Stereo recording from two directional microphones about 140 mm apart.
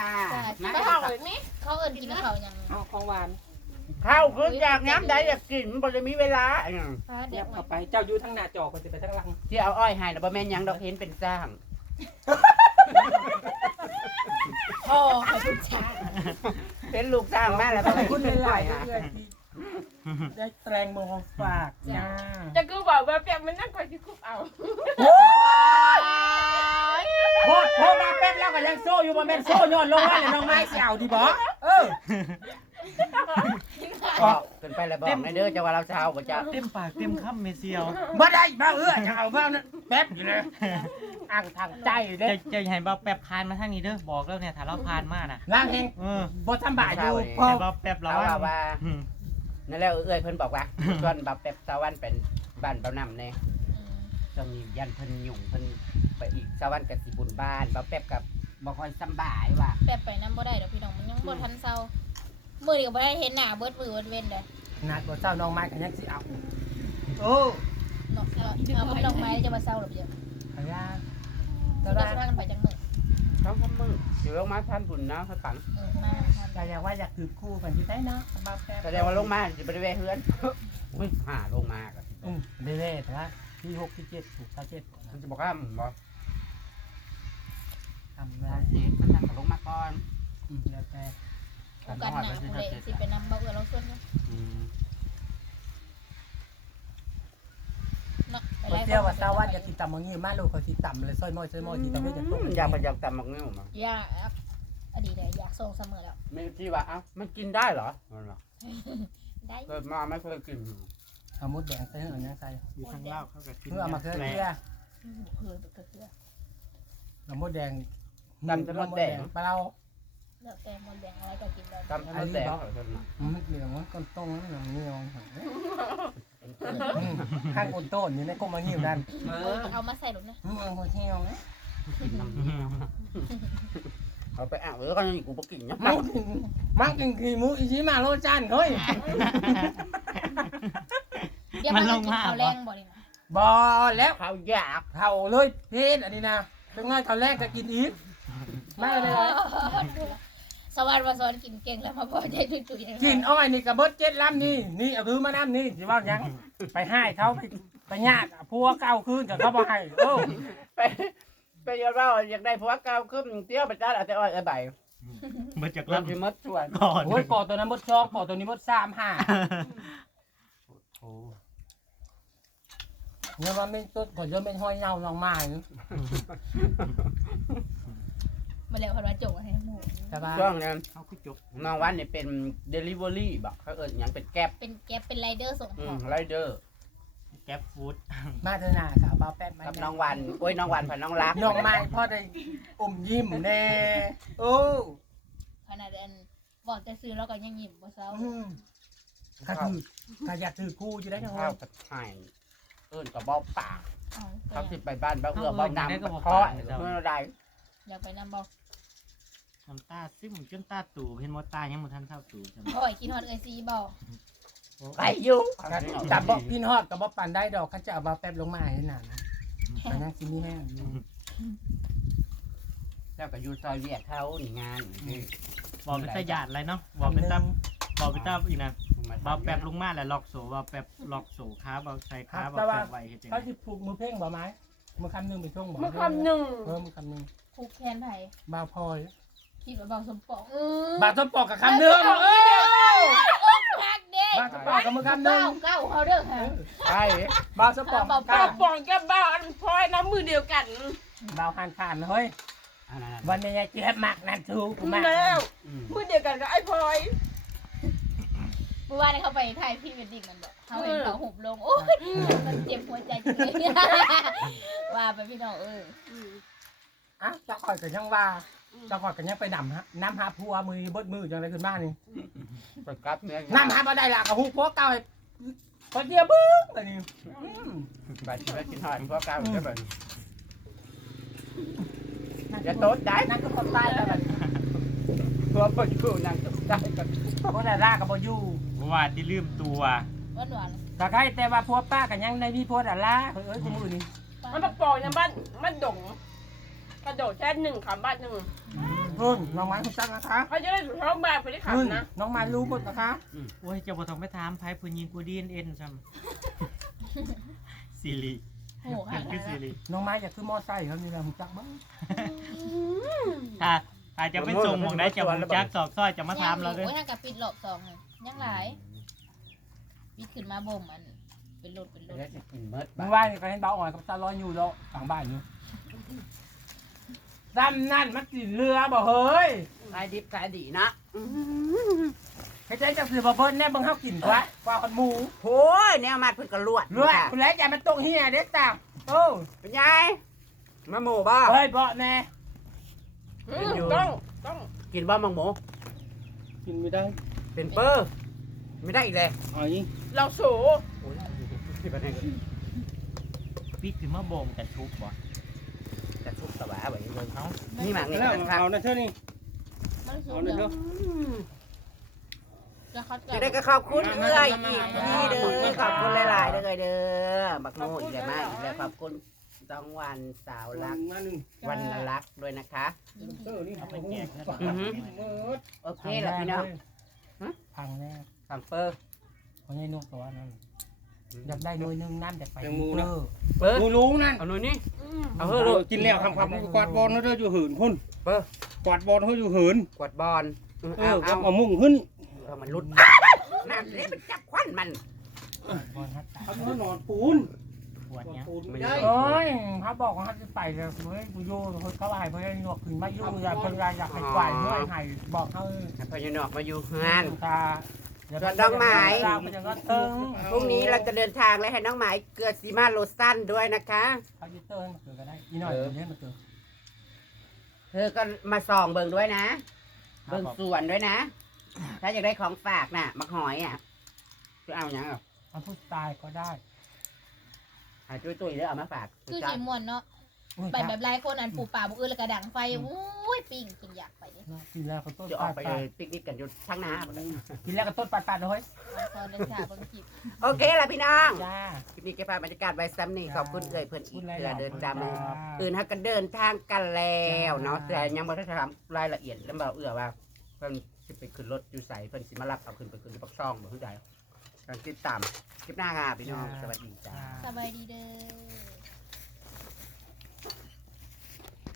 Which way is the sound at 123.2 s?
25° right (ahead or behind).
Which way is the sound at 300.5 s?
10° left (ahead or behind).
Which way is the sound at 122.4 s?
10° left (ahead or behind).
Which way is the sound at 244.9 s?
25° right (ahead or behind).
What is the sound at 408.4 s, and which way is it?
A woman's voice, 20° left (ahead or behind).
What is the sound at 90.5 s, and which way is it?
Speech, 25° right (ahead or behind).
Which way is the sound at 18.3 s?
20° right (ahead or behind).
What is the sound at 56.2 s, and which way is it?
Speech, 15° left (ahead or behind).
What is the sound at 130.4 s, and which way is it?
A woman's voice, 25° right (ahead or behind).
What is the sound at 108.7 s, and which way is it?
Speech, 35° right (ahead or behind).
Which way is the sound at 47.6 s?
5° right (ahead or behind).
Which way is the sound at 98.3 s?
35° right (ahead or behind).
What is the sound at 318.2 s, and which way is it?
Chicken, 30° right (ahead or behind).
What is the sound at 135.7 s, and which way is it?
A woman's voice, 20° right (ahead or behind).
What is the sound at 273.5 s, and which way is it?
Speech, 25° right (ahead or behind).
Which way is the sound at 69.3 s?
35° right (ahead or behind).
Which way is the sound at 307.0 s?
30° right (ahead or behind).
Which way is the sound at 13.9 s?
10° left (ahead or behind).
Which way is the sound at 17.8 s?
5° right (ahead or behind).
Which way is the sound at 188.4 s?
25° right (ahead or behind).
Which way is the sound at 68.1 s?
35° right (ahead or behind).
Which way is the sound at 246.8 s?
45° right (ahead or behind).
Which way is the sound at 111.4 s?
25° right (ahead or behind).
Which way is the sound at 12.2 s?
20° right (ahead or behind).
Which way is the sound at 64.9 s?
20° right (ahead or behind).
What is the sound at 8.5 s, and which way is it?
Speech, 60° right (ahead or behind).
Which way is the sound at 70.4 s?
20° right (ahead or behind).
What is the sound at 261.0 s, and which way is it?
Speech, 35° right (ahead or behind).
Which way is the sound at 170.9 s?
40° right (ahead or behind).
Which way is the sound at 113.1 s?
5° right (ahead or behind).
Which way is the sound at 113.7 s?
20° right (ahead or behind).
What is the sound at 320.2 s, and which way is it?
Speech, 30° right (ahead or behind).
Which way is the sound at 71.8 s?
30° right (ahead or behind).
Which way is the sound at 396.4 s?
85° right.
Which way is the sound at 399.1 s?
15° right (ahead or behind).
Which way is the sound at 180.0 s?
25° right (ahead or behind).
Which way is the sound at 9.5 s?
10° left (ahead or behind).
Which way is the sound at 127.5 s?
15° right (ahead or behind).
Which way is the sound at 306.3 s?
35° right (ahead or behind).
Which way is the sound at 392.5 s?
15° left (ahead or behind).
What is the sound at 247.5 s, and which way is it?
Speech, 25° right (ahead or behind).